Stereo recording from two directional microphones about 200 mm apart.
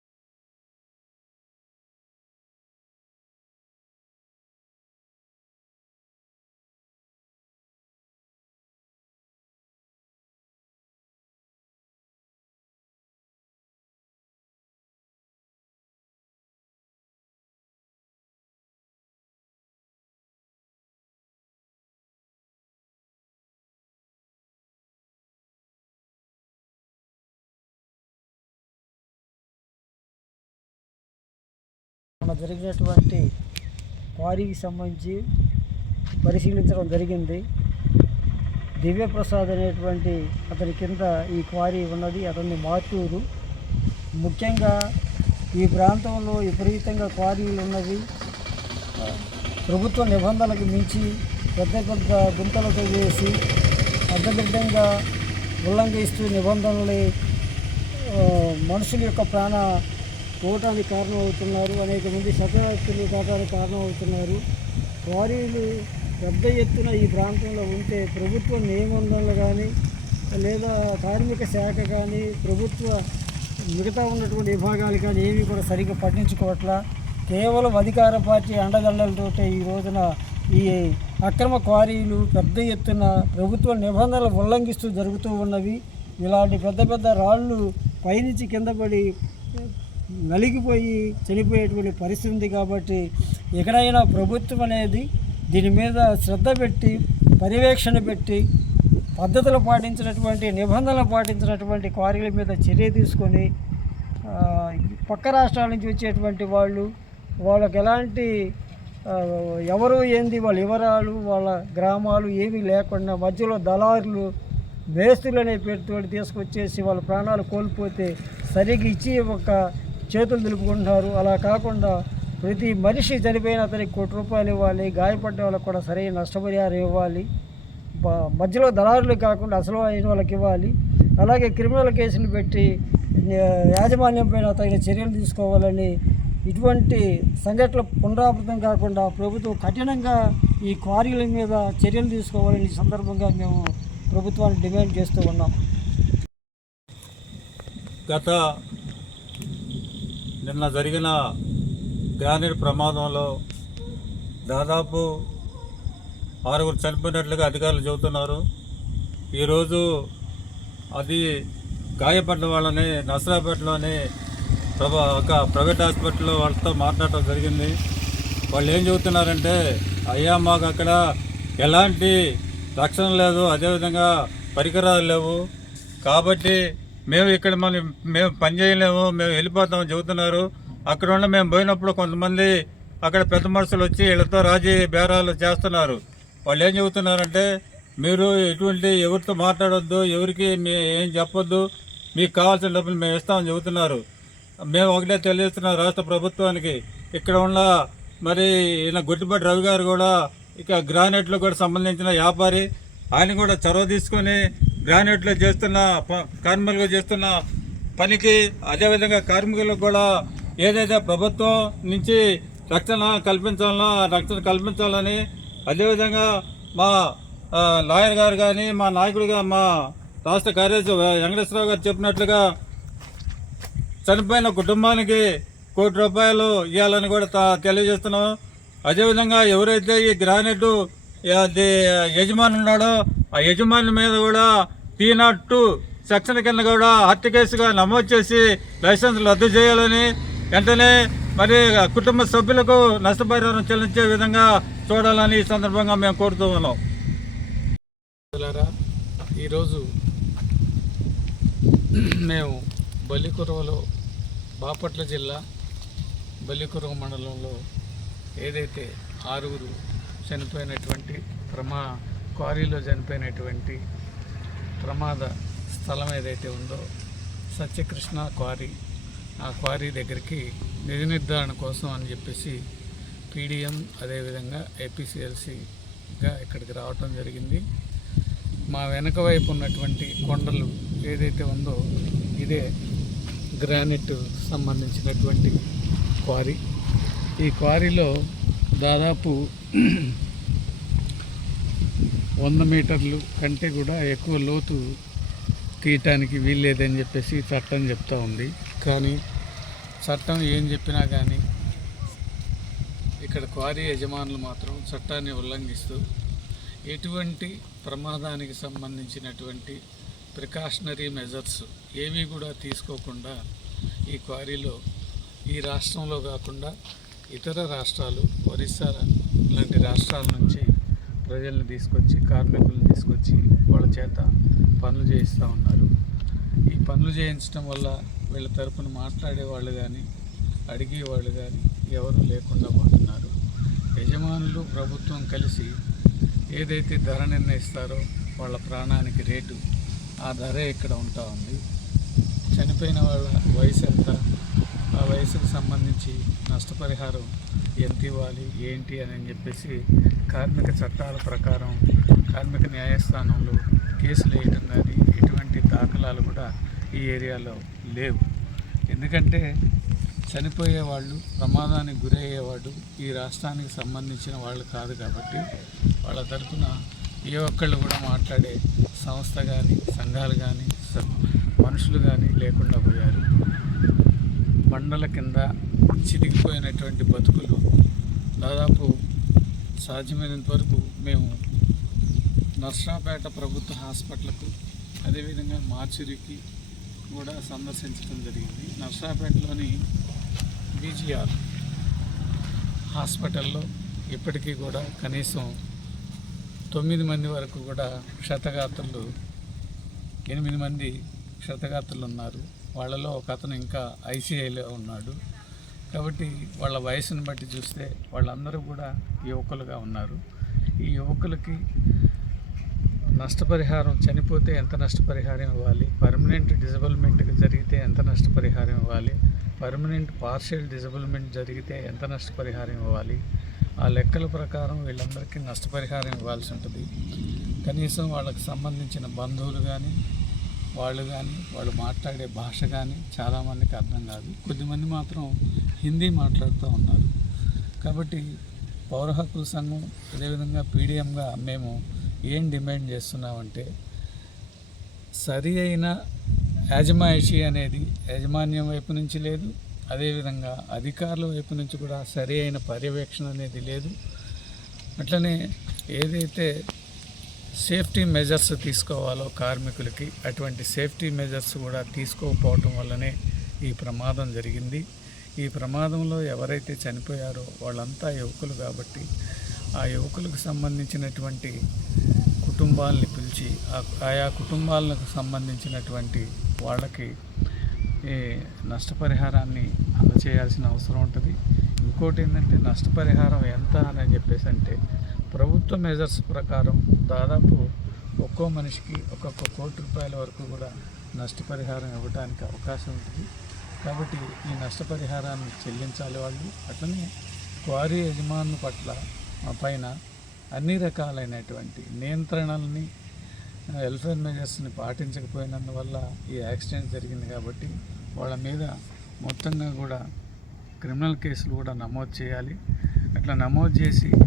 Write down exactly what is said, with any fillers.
జరిగినటువంటి క్వారీకి సంబంధించి పరిశీలించడం జరిగింది. దివ్యప్రసాద్ అనేటువంటి అతని కింద ఈ క్వారీ ఉన్నది. అతని మాటూరు. ముఖ్యంగా ఈ ప్రాంతంలో విపరీతంగా క్వారీలు ఉన్నవి. ప్రభుత్వ నిబంధనలకు మించి పెద్ద పెద్ద గుంతలతో వేసి అడ్డదిడ్డంగా ఉల్లంఘిస్తూ నిబంధనలు మనుషుల యొక్క ప్రాణ పోవటానికి కారణం అవుతున్నారు. అనేక మంది శతవ్యాప్తులు కావడానికి కారణం అవుతున్నారు. క్వారీలు పెద్ద ఎత్తున ఈ ప్రాంతంలో ఉంటే ప్రభుత్వ నిబంధనలు కానీ లేదా కార్మిక శాఖ కానీ ప్రభుత్వ మిగతా ఉన్నటువంటి విభాగాలు కానీ ఏవి కూడా సరిగ్గా పట్టించుకోవట్లా. కేవలం అధికార పార్టీ అండదండలతో ఈ రోజున ఈ అక్రమ క్వారీలు పెద్ద ఎత్తున ప్రభుత్వ నిబంధనలు ఉల్లంఘిస్తూ జరుగుతూ ఉన్నవి. ఇలాంటి పెద్ద పెద్ద రాళ్ళు పైనుంచి కింద పడి నలిగిపోయి చనిపోయేటువంటి పరిస్థితి ఉంది. కాబట్టి ఎక్కడైనా ప్రభుత్వం అనేది దీని మీద శ్రద్ధ పెట్టి పర్యవేక్షణ పెట్టి పద్ధతులు పాటించినటువంటి నిబంధనలు పాటించినటువంటి క్వారీల మీద చర్య తీసుకొని పక్క రాష్ట్రాల నుంచి వచ్చేటువంటి వాళ్ళు వాళ్ళకి ఎలాంటి ఎవరు ఏంది వాళ్ళ వివరాలు వాళ్ళ గ్రామాలు ఏమీ లేకుండా మధ్యలో దళారులు మేస్తులు అనే పేరుతో తీసుకొచ్చేసి వాళ్ళ ప్రాణాలు కోల్పోతే సరిగ్గా ఇచ్చి ఒక చేతులు దులుపుకుంటున్నారు. అలా కాకుండా ప్రతి మనిషి చనిపోయిన అతనికి కోటి రూపాయలు ఇవ్వాలి, గాయపడ్డ వాళ్ళకి కూడా సరైన నష్టపరిహారం ఇవ్వాలి, మధ్యలో దళారులు కాకుండా అసలు అయిన వాళ్ళకి ఇవ్వాలి. అలాగే క్రిమినల్ కేసులు పెట్టి యాజమాన్యం పైన తగిన చర్యలు తీసుకోవాలని, ఇటువంటి సంఘటనలు పునరావృతం కాకుండా ప్రభుత్వం కఠినంగా ఈ క్వారీల మీద చర్యలు తీసుకోవాలని ఈ సందర్భంగా మేము ప్రభుత్వాన్ని డిమాండ్ చేస్తూ ఉన్నాం. గత నిన్న జరిగిన గ్రానైట్ ప్రమాదంలో దాదాపు ఆరుగురు చనిపోయినట్లుగా అధికారులు చెబుతున్నారు. ఈరోజు అది గాయపడ్డ వాళ్ళని నసరాపేటలోని ప్రభా ఒక ప్రైవేట్ హాస్పిటల్లో వాళ్ళతో మాట్లాడటం జరిగింది. వాళ్ళు ఏం చెబుతున్నారంటే, అయ్యా మాకు అక్కడ ఎలాంటి రక్షణ లేదు, అదేవిధంగా పరికరాలు లేవు, కాబట్టి మేము ఇక్కడ మనం మేము పని చేయలేము, మేము వెళ్ళిపోతామని చెబుతున్నారు. అక్కడ ఉన్న మేము పోయినప్పుడు కొంతమంది అక్కడ పెద్ద మనుషులు వచ్చి వీళ్ళతో రాజీ బేరాలు చేస్తున్నారు. వాళ్ళు ఏం చెబుతున్నారంటే, మీరు ఎటువంటి ఎవరితో మాట్లాడొద్దు, ఎవరికి మీ ఏం చెప్పొద్దు, మీకు కావాల్సిన డబ్బులు మేము ఇస్తామని చెబుతున్నారు. మేము ఒకటే తెలియజేస్తున్నాం రాష్ట్ర ప్రభుత్వానికి, ఇక్కడ ఉన్న మరి ఈయన గుట్టిపాటి రవి గారు కూడా ఇక గ్రానైట్లో కూడా సంబంధించిన వ్యాపారి, ఆయన కూడా చొరవ తీసుకొని గ్రానైట్లో చేస్తున్న కార్మికులుగా చేస్తున్న పనికి, అదేవిధంగా కార్మికులకు కూడా ఏదైతే ప్రభుత్వం నుంచి రక్షణ కల్పించాలనో రక్షణ కల్పించాలని, అదేవిధంగా మా లాయర్ గారు కానీ మా నాయకుడిగా మా రాష్ట్ర కార్యదర్శి వెంకటేశ్వరరావు గారు చెప్పినట్లుగా చనిపోయిన కుటుంబానికి కోటి రూపాయలు ఇవ్వాలని కూడా తెలియజేస్తున్నాం. అదేవిధంగా ఎవరైతే ఈ గ్రానైట్ యజమాని ఉన్నాడో ఆ యజమాని మీద కూడా పీ నాట్ టూ సెక్షన్ కింద కూడా హత్య కేసుగా నమోదు చేసి లైసెన్స్ రద్దు చేయాలని, వెంటనే మరి కుటుంబ సభ్యులకు నష్టపరిహారం చెల్లించే విధంగా చూడాలని ఈ సందర్భంగా మేము కోరుతూ ఉన్నాం. ఈరోజు మేము బల్లికురవలో బాపట్ల జిల్లా బల్లికురవ మండలంలో ఏదైతే ఆరుగురు చనిపోయినటువంటి ప్రమా క్వారీలో చనిపోయినటువంటి ప్రమాద స్థలం ఏదైతే ఉందో సత్యకృష్ణ క్వారీ, ఆ క్వారీ దగ్గరికి నిధి నిర్ధారణ కోసం అని చెప్పేసి పీడిఎం అదేవిధంగా ఏపీసీఎల్సీ ఇక్కడికి రావటం జరిగింది. మా వెనక వైపు ఉన్నటువంటి కొండలు ఏదైతే ఉందో ఇదే గ్రానైట్ సంబంధించినటువంటి క్వారీ. ఈ క్వారీలో దాదాపు వంద మీటర్లు కంటే కూడా ఎక్కువ లోతు తీయటానికి వీల్లేదని చెప్పేసి చట్టం చెప్తూ ఉంది. కానీ చట్టం ఏం చెప్పినా కానీ ఇక్కడ క్వారీ యజమానులు మాత్రం చట్టాన్ని ఉల్లంఘిస్తూ ఎటువంటి ప్రమాదానికి సంబంధించినటువంటి ప్రికాషనరీ మెజర్స్ ఏమీ కూడా తీసుకోకుండా ఈ క్వారీలో ఈ రాష్ట్రంలో కాకుండా ఇతర రాష్ట్రాలు, ఒరిస్సా లాంటి రాష్ట్రాల నుంచి ప్రజల్ని తీసుకొచ్చి, కార్మికులను తీసుకొచ్చి వాళ్ళ చేత పనులు చేయిస్తూ ఉన్నారు. ఈ పనులు చేయించడం వల్ల వీళ్ళ తరపున మాట్లాడేవాళ్ళు కానీ అడిగేవాళ్ళు కానీ ఎవరూ లేకుండా పోతున్నారు. యజమానులు ప్రభుత్వం కలిసి ఏదైతే ధర నిర్ణయిస్తారో వాళ్ళ ప్రాణానికి రేటు, ఆ ధరే ఇక్కడ ఉంటా ఉంది. చనిపోయిన వాళ్ళ వయసు ఎంత, ఆ వయసుకు సంబంధించి నష్టపరిహారం ఎంత ఇవ్వాలి ఏంటి అని చెప్పేసి కార్మిక చట్టాల ప్రకారం కార్మిక న్యాయస్థానంలో కేసులు వేయటం కానీ ఎటువంటి దాఖలాలు కూడా ఈ ఏరియాలో లేవు. ఎందుకంటే చనిపోయేవాళ్ళు, ప్రమాదానికి గురయ్యేవాళ్ళు ఈ రాష్ట్రానికి సంబంధించిన వాళ్ళు కాదు కాబట్టి వాళ్ళ తరఫున ఏ ఒక్కళ్ళు కూడా మాట్లాడే సంస్థ కానీ సంఘాలు కానీ మనుషులు కానీ లేకుండా పోయారు. బండల కింద చితికిపోయినటువంటి బతుకులు దాదాపు సాధ్యమైనంత వరకు మేము నర్సరావుపేట ప్రభుత్వ హాస్పిటల్కు అదేవిధంగా మార్చురికి కూడా సందర్శించడం జరిగింది. నర్సరావుపేటలోని బీజీఆర్ హాస్పిటల్లో ఇప్పటికీ కూడా కనీసం తొమ్మిది మంది వరకు కూడా క్షతగాత్రులు, ఎనిమిది మంది క్షతగాత్రులు ఉన్నారు. వాళ్ళలో ఒక అతను ఇంకా ఐసీఐలో ఉన్నాడు. కాబట్టి వాళ్ళ వయసును బట్టి చూస్తే వాళ్ళందరూ కూడా యువకులుగా ఉన్నారు. ఈ యువకులకి నష్టపరిహారం, చనిపోతే ఎంత నష్టపరిహారం ఇవ్వాలి, పర్మనెంట్ డిజబుల్మెంట్కి జరిగితే ఎంత నష్టపరిహారం ఇవ్వాలి, పర్మనెంట్ పార్షియల్ డిజబుల్మెంట్ జరిగితే ఎంత నష్టపరిహారం ఇవ్వాలి, ఆ లెక్కల ప్రకారం వీళ్ళందరికీ నష్టపరిహారం ఇవ్వాల్సి ఉంటుంది. కనీసం వాళ్ళకి సంబంధించిన బంధువులు కానీ వాళ్ళు కానీ వాళ్ళు మాట్లాడే భాష కానీ చాలామందికి అర్థం కాదు. కొద్దిమంది మాత్రం హిందీ మాట్లాడుతూ ఉన్నారు. కాబట్టి పౌర హక్కుల సంఘం అదేవిధంగా పీడిఎంగా మేము ఏం డిమాండ్ చేస్తున్నామంటే, సరి అయిన యాజమాయిషీ అనేది యాజమాన్యం వైపు నుంచి లేదు, అదేవిధంగా అధికారుల వైపు నుంచి కూడా సరి అయిన పర్యవేక్షణ అనేది లేదు. అట్లనే ఏదైతే సేఫ్టీ మెజర్స్ తీసుకోవాలో కార్మికులకి, అటువంటి సేఫ్టీ మెజర్స్ కూడా తీసుకోకపోవటం వల్లనే ఈ ప్రమాదం జరిగింది. ఈ ప్రమాదంలో ఎవరైతే చనిపోయారో వాళ్ళంతా యువకులు కాబట్టి ఆ యువకులకు సంబంధించినటువంటి కుటుంబాలని పిలిచి ఆయా కుటుంబాలకు సంబంధించినటువంటి వాళ్ళకి ఈ నష్టపరిహారాన్ని అందచేయాల్సిన అవసరం ఉంటుంది. ఇంకోటి ఏంటంటే, నష్టపరిహారం ఎంత అని చెప్పేసి అంటే ప్రభుత్వ మెజర్స్ ప్రకారం దాదాపు ఒక్కో మనిషికి ఒక్కొక్క కోటి రూపాయల వరకు కూడా నష్టపరిహారం ఇవ్వడానికి అవకాశం ఉంటుంది. కాబట్టి ఈ నష్టపరిహారాన్ని చెల్లించాలి వాళ్ళు. అట్లనే క్వారీ యజమానుల పట్ల పైన అన్ని రకాలైనటువంటి నియంత్రణల్ని, వెల్ఫేర్ మెజర్స్ని పాటించకపోయినందువల్ల ఈ యాక్సిడెంట్ జరిగింది. కాబట్టి వాళ్ళ మీద మొత్తంగా కూడా క్రిమినల్ కేసులు కూడా నమోదు చేయాలి. అట్లా నమోదు చేసి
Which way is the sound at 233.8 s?
5° left (ahead or behind).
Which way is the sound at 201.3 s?
5° left (ahead or behind).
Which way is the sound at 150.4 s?
25° left (ahead or behind).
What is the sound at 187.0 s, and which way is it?
A man's voice, 25° left (ahead or behind).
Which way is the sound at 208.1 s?
40° left (ahead or behind).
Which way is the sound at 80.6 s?
Centre (ahead or behind).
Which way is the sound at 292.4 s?
40° left (ahead or behind).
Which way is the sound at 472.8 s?
10° right (ahead or behind).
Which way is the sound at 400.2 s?
Centre (ahead or behind).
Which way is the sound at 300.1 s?
15° left (ahead or behind).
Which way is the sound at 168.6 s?
25° left (ahead or behind).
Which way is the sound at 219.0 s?
35° left (ahead or behind).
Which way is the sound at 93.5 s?
10° right (ahead or behind).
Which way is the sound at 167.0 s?
25° left (ahead or behind).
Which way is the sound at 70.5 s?
40° right (ahead or behind).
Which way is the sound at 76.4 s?
10° right (ahead or behind).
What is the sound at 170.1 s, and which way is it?
Speech, 25° left (ahead or behind).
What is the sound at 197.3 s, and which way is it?
A man's voice, centre (ahead or behind).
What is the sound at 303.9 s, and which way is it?
Speech, centre (ahead or behind).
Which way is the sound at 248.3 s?
Centre (ahead or behind).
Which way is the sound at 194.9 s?
25° left (ahead or behind).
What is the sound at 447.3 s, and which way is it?
Speech, centre (ahead or behind).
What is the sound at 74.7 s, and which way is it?
Speech, 50° right (ahead or behind).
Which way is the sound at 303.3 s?
5° right (ahead or behind).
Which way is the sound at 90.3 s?
50° right (ahead or behind).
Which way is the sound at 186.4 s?
25° left (ahead or behind).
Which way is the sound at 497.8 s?
25° left (ahead or behind).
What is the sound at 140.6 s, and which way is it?
Speech, centre (ahead or behind).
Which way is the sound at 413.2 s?
Centre (ahead or behind).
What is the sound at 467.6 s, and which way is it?
Speech, 10° right (ahead or behind).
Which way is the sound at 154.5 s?
15° right (ahead or behind).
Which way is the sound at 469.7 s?
10° right (ahead or behind).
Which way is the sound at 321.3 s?
5° left (ahead or behind).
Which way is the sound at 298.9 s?
35° left (ahead or behind).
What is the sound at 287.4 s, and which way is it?
Speech, 50° left (ahead or behind).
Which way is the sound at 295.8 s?
55° left (ahead or behind).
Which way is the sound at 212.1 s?
30° left (ahead or behind).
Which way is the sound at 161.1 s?
30° left (ahead or behind).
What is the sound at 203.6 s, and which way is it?
A man's voice, 65° left (ahead or behind).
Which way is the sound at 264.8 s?
5° left (ahead or behind).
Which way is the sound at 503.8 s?
25° left (ahead or behind).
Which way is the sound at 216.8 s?
5° left (ahead or behind).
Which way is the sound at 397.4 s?
Centre (ahead or behind).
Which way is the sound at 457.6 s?
10° left (ahead or behind).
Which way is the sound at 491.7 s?
15° left (ahead or behind).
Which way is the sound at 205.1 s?
60° left (ahead or behind).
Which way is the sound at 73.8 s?
40° right (ahead or behind).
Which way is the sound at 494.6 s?
30° left (ahead or behind).